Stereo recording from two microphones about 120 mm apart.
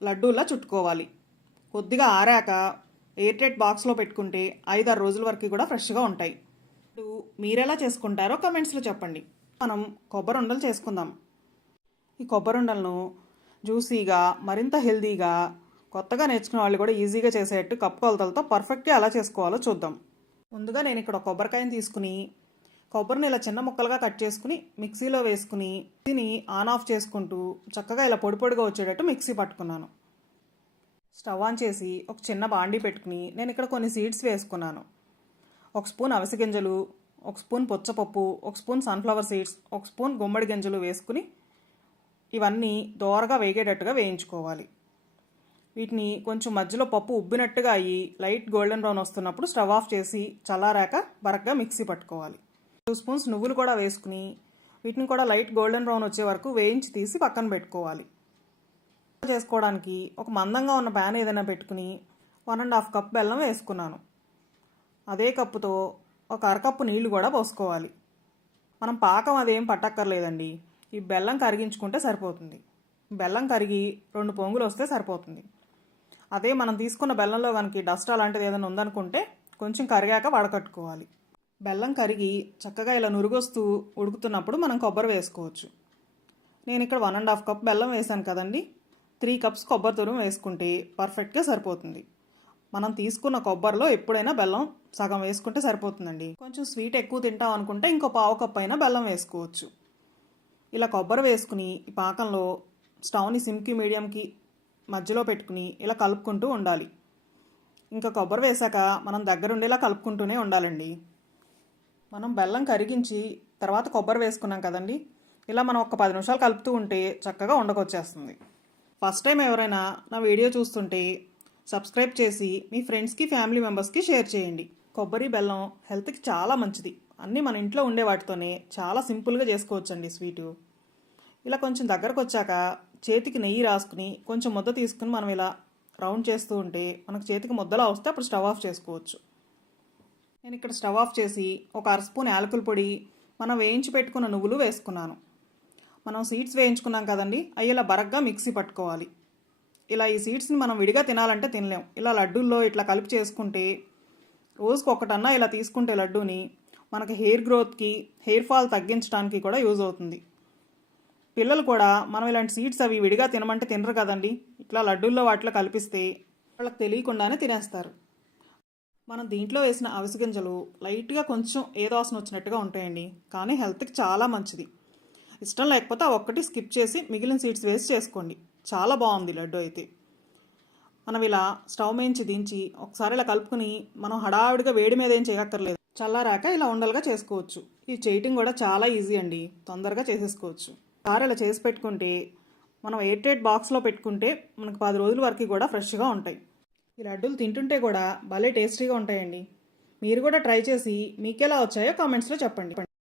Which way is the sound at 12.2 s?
30° left (ahead or behind).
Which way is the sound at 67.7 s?
25° left (ahead or behind).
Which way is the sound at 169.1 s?
45° left (ahead or behind).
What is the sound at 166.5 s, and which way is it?
Speech, 40° left (ahead or behind).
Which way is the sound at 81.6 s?
35° left (ahead or behind).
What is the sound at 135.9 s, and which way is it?
Speech, 25° left (ahead or behind).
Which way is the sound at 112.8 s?
30° left (ahead or behind).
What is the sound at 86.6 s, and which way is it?
Speech, 30° left (ahead or behind).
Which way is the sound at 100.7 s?
30° left (ahead or behind).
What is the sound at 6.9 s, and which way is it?
Speech, 45° left (ahead or behind).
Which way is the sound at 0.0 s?
35° left (ahead or behind).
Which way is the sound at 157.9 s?
25° left (ahead or behind).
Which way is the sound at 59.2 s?
25° left (ahead or behind).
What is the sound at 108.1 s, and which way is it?
Speech, 30° left (ahead or behind).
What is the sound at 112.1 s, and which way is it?
A woman's voice, 35° left (ahead or behind).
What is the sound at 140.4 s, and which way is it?
Speech, 40° left (ahead or behind).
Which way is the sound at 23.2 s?
30° left (ahead or behind).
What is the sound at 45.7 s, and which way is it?
Speech, 20° left (ahead or behind).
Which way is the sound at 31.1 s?
25° left (ahead or behind).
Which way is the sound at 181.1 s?
30° left (ahead or behind).